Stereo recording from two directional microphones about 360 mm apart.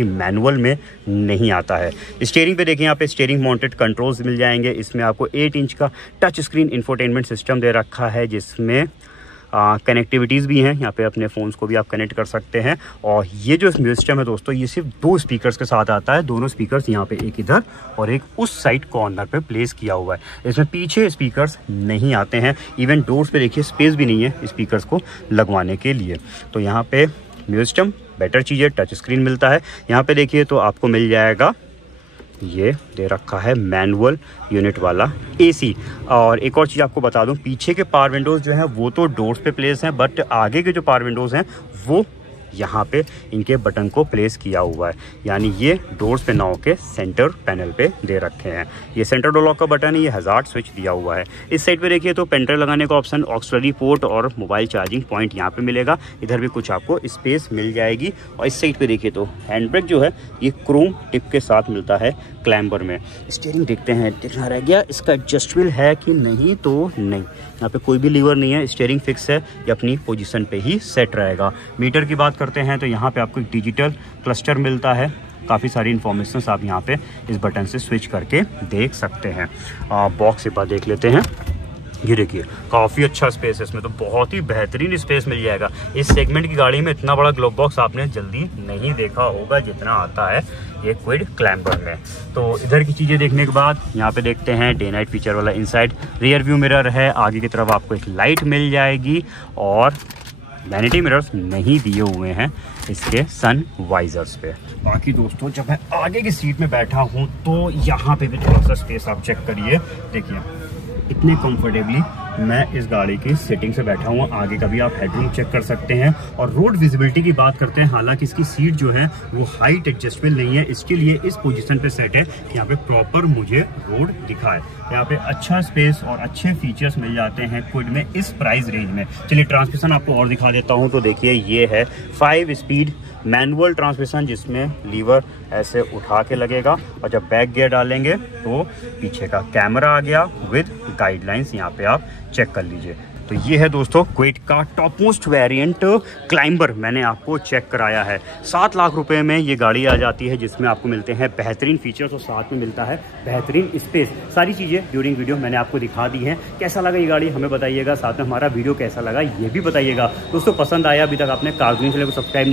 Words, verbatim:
Manual में नहीं आता है। स्टीयरिंग पे देखें यहाँ पे स्टीयरिंग माउंटेड कंट्रोल्स मिल जाएंगे। इसमें आपको एट इंच का टच स्क्रीन इंफोटेनमेंट सिस्टम दे रखा है, जिसमें कनेक्टिविटीज़ भी हैं। यहाँ पे अपने फ़ोन्स को भी आप कनेक्ट कर सकते हैं। और ये जो सिस्टम है दोस्तों, ये सिर्फ दो स्पीकर्स के साथ आता है। दोनों स्पीकर्स यहाँ पे, एक इधर और एक उस साइड कॉर्नर पे प्लेस किया हुआ है। इसमें पीछे स्पीकर्स नहीं आते हैं। इवन डोर्स पे देखिए स्पेस भी नहीं है स्पीकर्स को लगवाने के लिए। तो यहाँ पे म्यूजिक सिस्टम बेटर चीज़ है, टच स्क्रीन मिलता है। यहाँ पे देखिए तो आपको मिल जाएगा, ये दे रखा है मैनुअल यूनिट वाला एसी। और एक और चीज़ आपको बता दूं, पीछे के पावर विंडोज़ जो हैं वो तो डोर्स पे प्लेस हैं, बट आगे के जो पावर विंडोज़ हैं वो यहाँ पे इनके बटन को प्लेस किया हुआ है, यानी ये डोर्स पे ना होके सेंटर पैनल पे दे रखे हैं। ये सेंटर डोर लॉक का बटन है, ये हज़ार्ड स्विच दिया हुआ है। इस साइड पे देखिए तो पेन ड्राइव लगाने का ऑप्शन, ऑक्सिलरी पोर्ट और मोबाइल चार्जिंग पॉइंट यहाँ पे मिलेगा। इधर भी कुछ आपको स्पेस मिल जाएगी। और इस साइड पे देखिए तो हैंड ब्रेक जो है ये क्रोम टिप के साथ मिलता है क्लैम्बर में। स्टीयरिंग देखते हैं, देखना रह गया इसका एडजस्टेबल है कि नहीं, तो नहीं, यहाँ पे कोई भी लीवर नहीं है। स्टीयरिंग फिक्स है, ये अपनी पोजीशन पे ही सेट रहेगा। मीटर की बात करते हैं तो यहाँ पे आपको एक डिजिटल क्लस्टर मिलता है। काफ़ी सारी इन्फॉर्मेशन आप यहाँ पे इस बटन से स्विच करके देख सकते हैं। बॉक्स एक बार देख लेते हैं। ये देखिए काफ़ी अच्छा स्पेस है इसमें, तो बहुत ही बेहतरीन स्पेस मिल जाएगा। इस सेगमेंट की गाड़ी में इतना बड़ा ग्लोब बॉक्स आपने जल्दी नहीं देखा होगा जितना आता है ये क्विड क्लैम्बर में। तो इधर की चीज़ें देखने के बाद यहाँ पे देखते हैं डे नाइट फीचर वाला इनसाइड रियर व्यू मिरर है। आगे की तरफ आपको एक लाइट मिल जाएगी और वैनिटी मिरर्स नहीं दिए हुए हैं इसके सन वाइजर्स पे। बाकी दोस्तों जब मैं आगे की सीट में बैठा हूँ तो यहाँ पे भी थोड़ा सा स्पेस आप चेक करिए। देखिए इतने कंफर्टेबली मैं इस गाड़ी की सीटिंग से बैठा हूँ। आगे का भी आप हेडरूम चेक कर सकते हैं। और रोड विजिबिलिटी की बात करते हैं, हालांकि इसकी सीट जो है वो हाइट एडजस्टेबल नहीं है, इसके लिए इस पोजीशन पे सेट है कि यहाँ पे प्रॉपर मुझे रोड दिखाए। यहाँ पे अच्छा स्पेस और अच्छे फीचर्स मिल जाते हैं क्विड में इस प्राइस रेंज में। चलिए ट्रांसमिशन आपको और दिखा देता हूँ। तो देखिए ये है फाइव स्पीड मैनुअल ट्रांसमिशन, जिसमें लीवर ऐसे उठा के लगेगा और जब बैक गियर डालेंगे तो पीछे का कैमरा आ गया विद गाइडलाइंस, यहाँ पे आप चेक कर लीजिए। तो ये है दोस्तों क्विड का टॉप मोस्ट वेरिएंट क्लाइंबर, मैंने आपको चेक कराया है। सात लाख रुपए में ये गाड़ी आ जाती है, जिसमें आपको मिलते हैं बेहतरीन फीचर्स और साथ में मिलता है बेहतरीन स्पेस। सारी चीज़ें ड्यूरिंग वीडियो मैंने आपको दिखा दी हैं। कैसा लगा ये गाड़ी हमें बताइएगा, साथ में हमारा वीडियो कैसा लगा ये भी बताइएगा। दोस्तों पसंद आया, अभी तक आपने कार दुनिया चैनल को सब्सक्राइब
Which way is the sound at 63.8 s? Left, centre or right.
Centre.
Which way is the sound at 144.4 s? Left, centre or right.
Left.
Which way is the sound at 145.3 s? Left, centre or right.
Centre.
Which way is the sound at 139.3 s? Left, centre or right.
Centre.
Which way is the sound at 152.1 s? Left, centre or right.
Centre.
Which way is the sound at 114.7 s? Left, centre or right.
Left.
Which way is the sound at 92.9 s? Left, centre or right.
Centre.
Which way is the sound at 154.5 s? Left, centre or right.
Left.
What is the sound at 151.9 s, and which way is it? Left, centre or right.
Speech, left.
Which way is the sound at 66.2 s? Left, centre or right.
Centre.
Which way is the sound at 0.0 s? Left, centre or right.
Centre.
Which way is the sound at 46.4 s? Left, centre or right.
Centre.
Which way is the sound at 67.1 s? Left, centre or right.
Centre.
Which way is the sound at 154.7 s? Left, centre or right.
Centre.